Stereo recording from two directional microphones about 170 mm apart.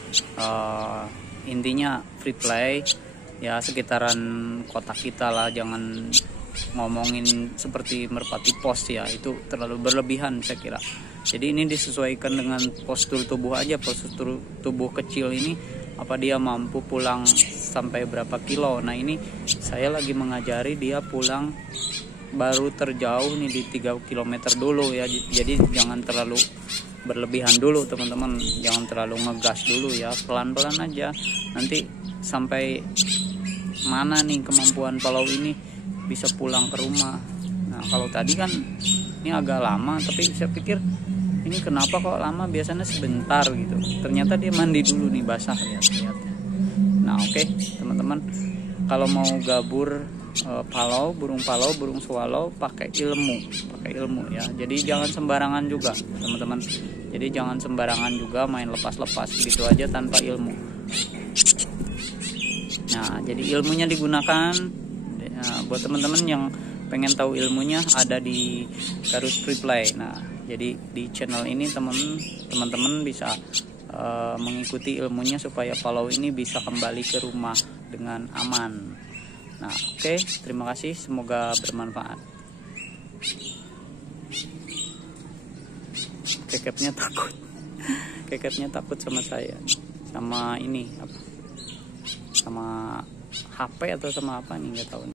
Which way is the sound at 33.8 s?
Centre (ahead or behind).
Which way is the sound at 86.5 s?
15° left (ahead or behind).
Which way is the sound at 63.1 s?
Centre (ahead or behind).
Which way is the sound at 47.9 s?
5° left (ahead or behind).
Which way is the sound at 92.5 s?
10° left (ahead or behind).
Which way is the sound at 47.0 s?
Centre (ahead or behind).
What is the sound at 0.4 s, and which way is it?
Mantra, 5° left (ahead or behind).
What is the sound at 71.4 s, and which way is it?
Speech, centre (ahead or behind).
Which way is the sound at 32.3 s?
5° left (ahead or behind).